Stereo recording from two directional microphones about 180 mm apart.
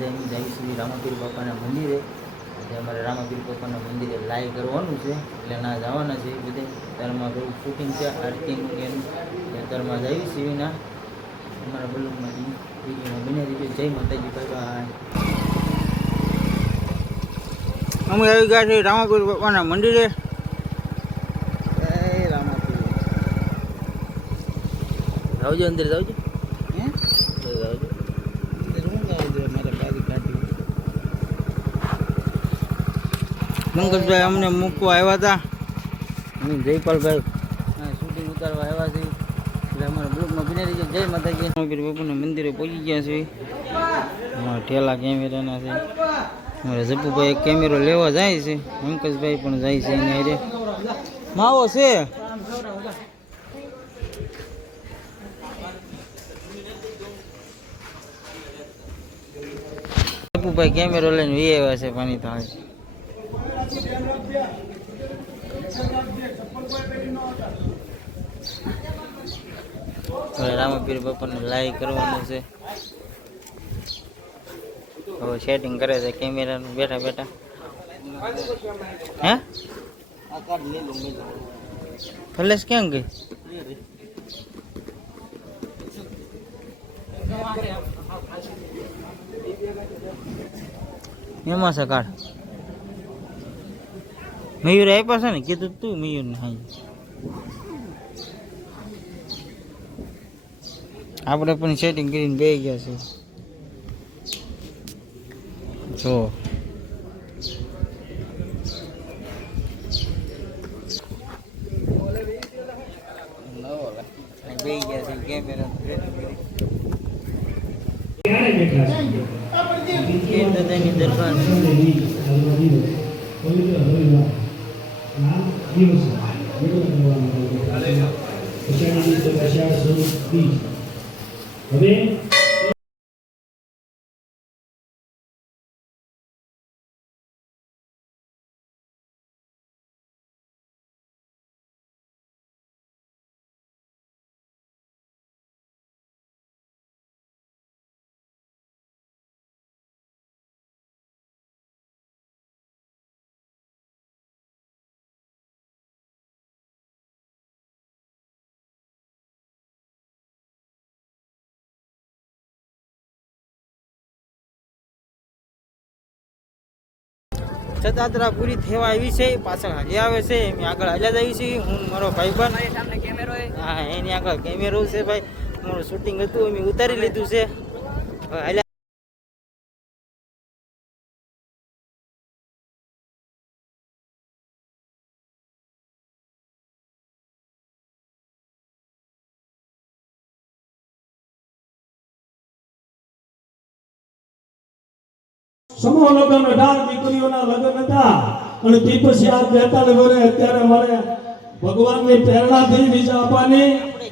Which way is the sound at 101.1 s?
Centre (ahead or behind).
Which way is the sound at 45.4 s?
Centre (ahead or behind).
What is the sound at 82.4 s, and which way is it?
Speech, 25° right (ahead or behind).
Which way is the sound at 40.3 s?
5° right (ahead or behind).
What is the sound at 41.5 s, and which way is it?
Speech, 5° left (ahead or behind).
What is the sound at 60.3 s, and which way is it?
Speech, 5° right (ahead or behind).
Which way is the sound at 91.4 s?
20° right (ahead or behind).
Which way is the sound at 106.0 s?
5° left (ahead or behind).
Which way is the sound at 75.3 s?
5° right (ahead or behind).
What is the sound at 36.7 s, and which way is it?
Speech, 5° right (ahead or behind).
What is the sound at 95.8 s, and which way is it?
Speech, 30° right (ahead or behind).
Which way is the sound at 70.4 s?
Centre (ahead or behind).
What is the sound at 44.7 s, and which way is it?
Speech, centre (ahead or behind).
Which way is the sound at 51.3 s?
20° left (ahead or behind).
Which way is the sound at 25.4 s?
25° right (ahead or behind).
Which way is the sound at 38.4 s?
5° right (ahead or behind).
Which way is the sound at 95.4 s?
20° right (ahead or behind).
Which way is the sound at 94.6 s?
10° right (ahead or behind).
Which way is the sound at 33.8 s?
Centre (ahead or behind).